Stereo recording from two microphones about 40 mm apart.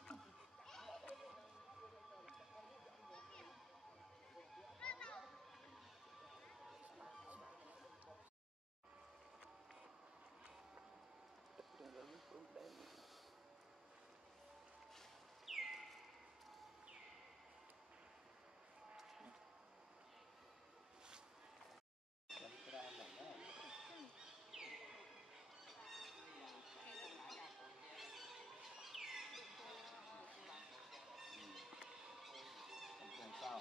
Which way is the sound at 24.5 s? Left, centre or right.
Right.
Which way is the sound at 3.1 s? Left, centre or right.
Centre.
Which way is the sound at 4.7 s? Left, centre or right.
Left.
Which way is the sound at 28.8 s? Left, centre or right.
Centre.